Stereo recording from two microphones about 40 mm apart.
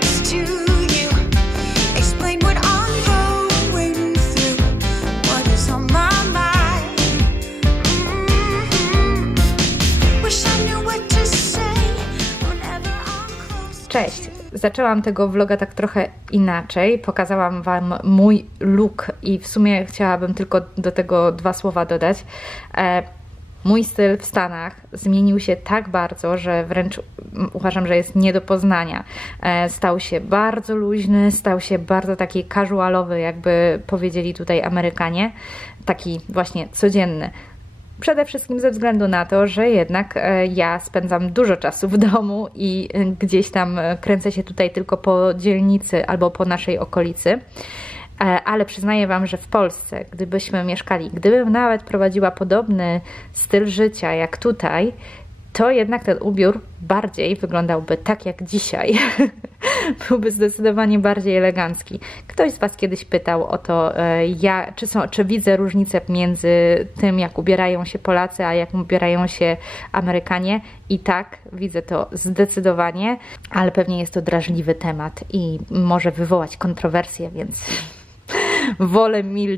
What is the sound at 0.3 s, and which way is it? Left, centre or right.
Music, centre.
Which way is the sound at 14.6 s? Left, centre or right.
Left.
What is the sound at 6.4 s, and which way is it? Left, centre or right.
Music, centre.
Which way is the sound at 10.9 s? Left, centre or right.
Centre.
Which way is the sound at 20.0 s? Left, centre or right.
Centre.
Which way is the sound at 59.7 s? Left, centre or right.
Left.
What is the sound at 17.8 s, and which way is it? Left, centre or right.
A woman's voice, left.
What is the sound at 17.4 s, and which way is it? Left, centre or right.
A woman's voice, centre.